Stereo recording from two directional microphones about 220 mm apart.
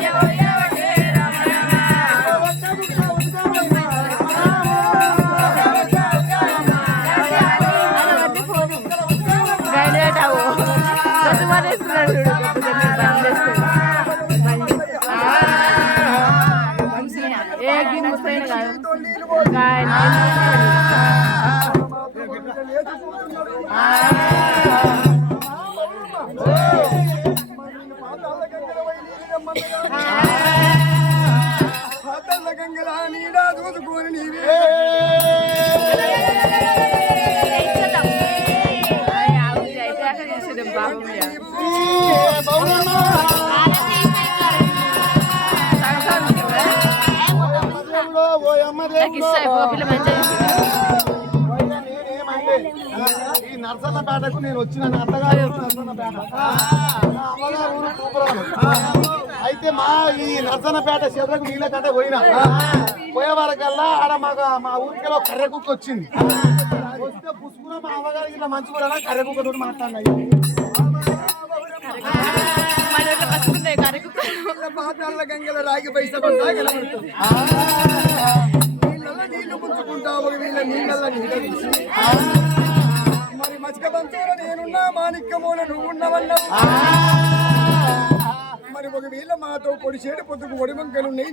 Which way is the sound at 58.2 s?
5° left (ahead or behind).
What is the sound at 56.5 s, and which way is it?
Speech, 20° left (ahead or behind).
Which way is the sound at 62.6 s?
10° left (ahead or behind).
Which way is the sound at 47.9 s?
15° left (ahead or behind).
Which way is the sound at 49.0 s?
5° left (ahead or behind).